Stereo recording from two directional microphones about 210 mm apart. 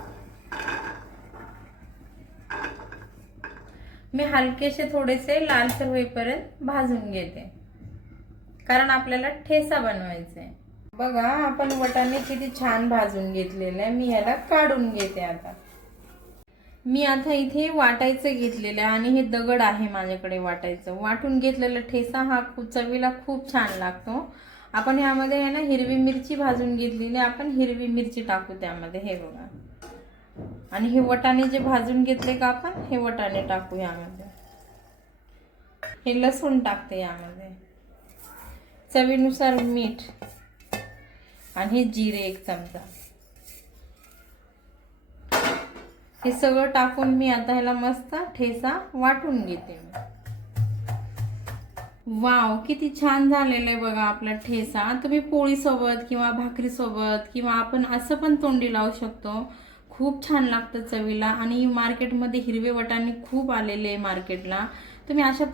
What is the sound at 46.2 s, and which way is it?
A woman's voice, 25° right (ahead or behind).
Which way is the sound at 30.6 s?
25° right (ahead or behind).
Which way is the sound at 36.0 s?
30° right (ahead or behind).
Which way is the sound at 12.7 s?
15° right (ahead or behind).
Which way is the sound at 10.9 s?
15° right (ahead or behind).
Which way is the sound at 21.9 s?
20° right (ahead or behind).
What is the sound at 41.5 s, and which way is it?
A woman's voice, 25° right (ahead or behind).